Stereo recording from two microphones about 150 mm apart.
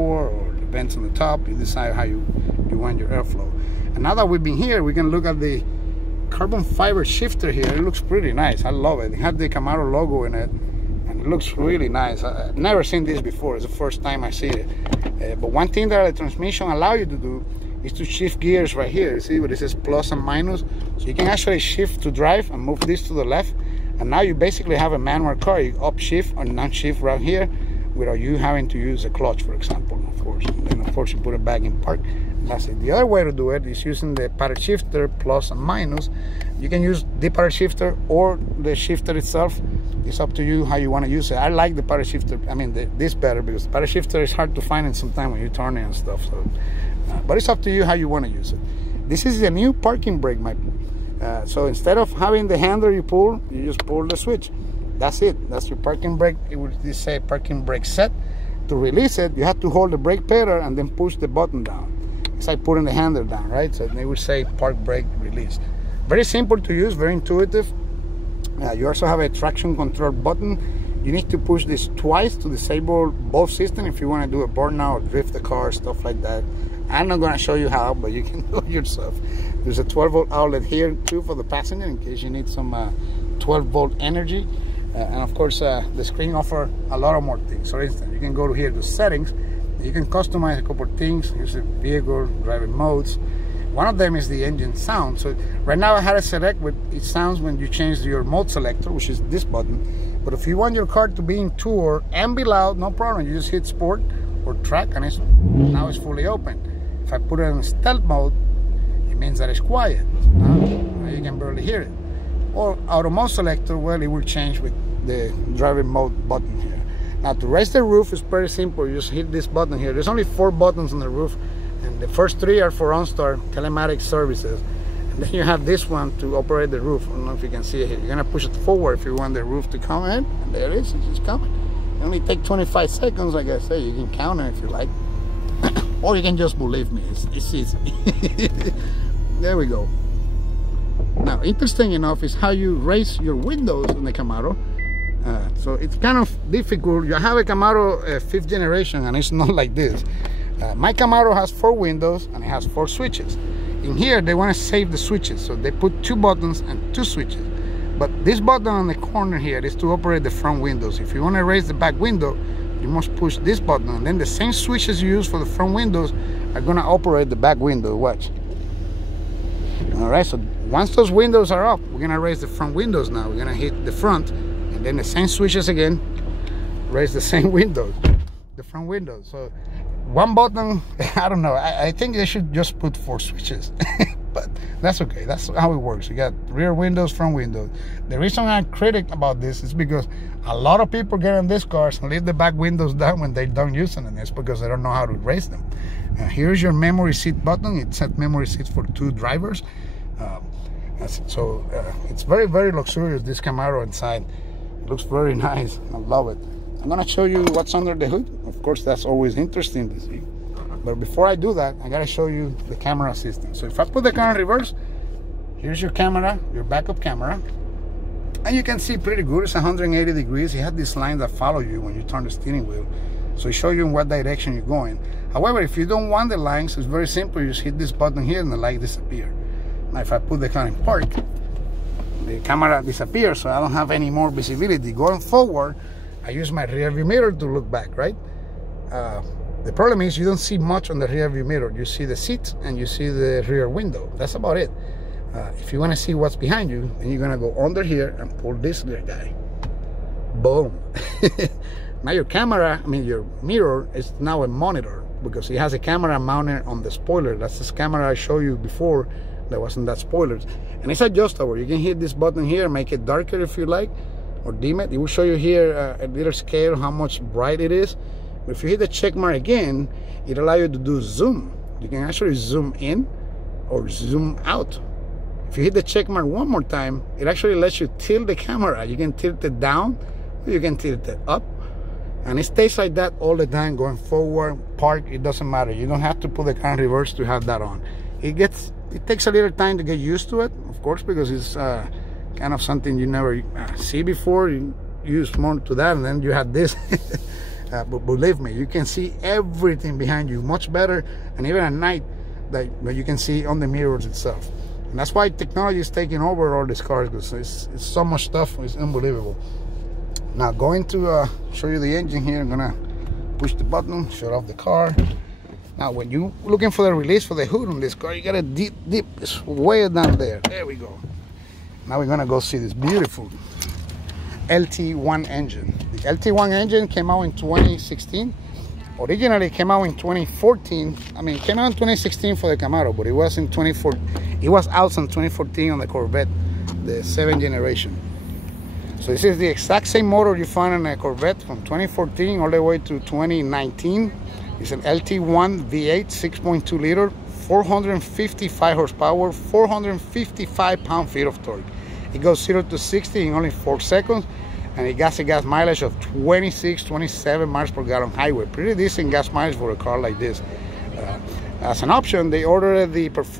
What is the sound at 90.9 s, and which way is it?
A man's voice, 15° right (ahead or behind).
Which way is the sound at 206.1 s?
25° right (ahead or behind).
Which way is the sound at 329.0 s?
10° right (ahead or behind).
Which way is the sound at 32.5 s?
20° right (ahead or behind).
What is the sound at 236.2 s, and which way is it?
Speech, 10° right (ahead or behind).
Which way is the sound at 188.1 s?
10° left (ahead or behind).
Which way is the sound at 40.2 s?
30° right (ahead or behind).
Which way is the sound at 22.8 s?
5° right (ahead or behind).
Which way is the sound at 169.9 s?
15° right (ahead or behind).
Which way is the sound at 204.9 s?
10° right (ahead or behind).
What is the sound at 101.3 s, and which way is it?
A man's voice, 10° right (ahead or behind).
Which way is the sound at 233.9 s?
35° right (ahead or behind).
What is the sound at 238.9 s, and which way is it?
Speech, 5° left (ahead or behind).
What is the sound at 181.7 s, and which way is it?
Speech, 5° right (ahead or behind).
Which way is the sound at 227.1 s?
10° right (ahead or behind).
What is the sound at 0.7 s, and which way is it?
Speech, 10° right (ahead or behind).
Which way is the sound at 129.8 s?
20° left (ahead or behind).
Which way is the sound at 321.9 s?
20° left (ahead or behind).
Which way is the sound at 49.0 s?
15° right (ahead or behind).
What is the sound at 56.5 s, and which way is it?
Speech, 5° right (ahead or behind).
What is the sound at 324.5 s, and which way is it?
Speech, 15° right (ahead or behind).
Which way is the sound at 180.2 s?
10° right (ahead or behind).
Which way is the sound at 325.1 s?
5° left (ahead or behind).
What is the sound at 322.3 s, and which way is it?
Speech, 5° right (ahead or behind).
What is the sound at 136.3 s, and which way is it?
Speech, 30° left (ahead or behind).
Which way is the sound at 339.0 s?
10° right (ahead or behind).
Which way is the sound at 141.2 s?
35° left (ahead or behind).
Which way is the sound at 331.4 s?
40° right (ahead or behind).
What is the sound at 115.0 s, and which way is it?
Speech, 25° right (ahead or behind).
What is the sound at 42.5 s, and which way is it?
Speech, 30° right (ahead or behind).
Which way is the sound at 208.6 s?
55° right (ahead or behind).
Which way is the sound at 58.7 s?
25° right (ahead or behind).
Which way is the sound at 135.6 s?
30° left (ahead or behind).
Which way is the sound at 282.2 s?
10° right (ahead or behind).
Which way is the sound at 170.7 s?
Centre (ahead or behind).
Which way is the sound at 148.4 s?
25° right (ahead or behind).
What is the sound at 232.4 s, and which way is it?
Speech, 10° right (ahead or behind).